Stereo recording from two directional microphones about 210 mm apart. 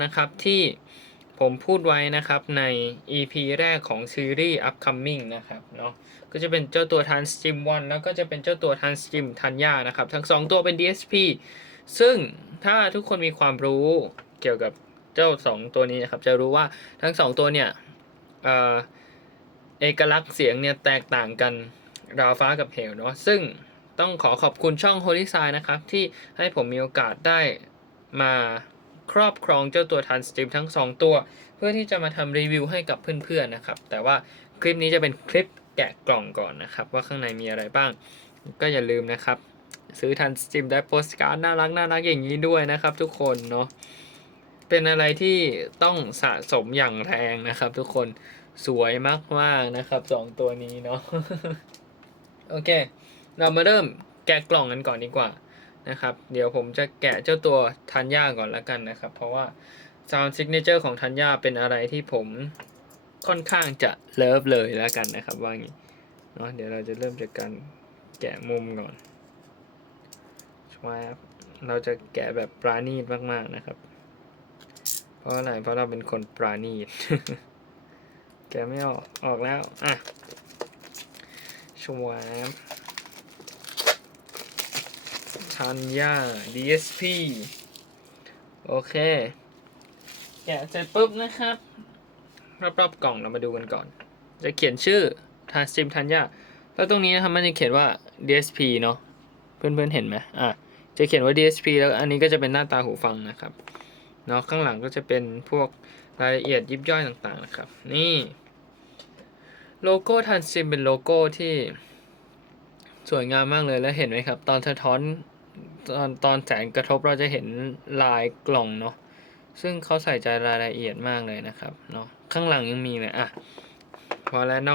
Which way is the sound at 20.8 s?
55° left (ahead or behind).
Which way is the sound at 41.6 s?
55° left (ahead or behind).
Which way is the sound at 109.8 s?
55° left (ahead or behind).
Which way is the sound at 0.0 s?
55° left (ahead or behind).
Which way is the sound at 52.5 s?
50° left (ahead or behind).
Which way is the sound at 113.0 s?
50° left (ahead or behind).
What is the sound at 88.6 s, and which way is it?
Speech, 45° left (ahead or behind).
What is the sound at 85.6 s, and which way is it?
Speech, 55° left (ahead or behind).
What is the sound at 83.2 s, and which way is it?
Crumpling, 20° left (ahead or behind).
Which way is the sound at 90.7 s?
40° left (ahead or behind).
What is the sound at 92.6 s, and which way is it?
Speech, 55° left (ahead or behind).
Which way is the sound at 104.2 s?
55° left (ahead or behind).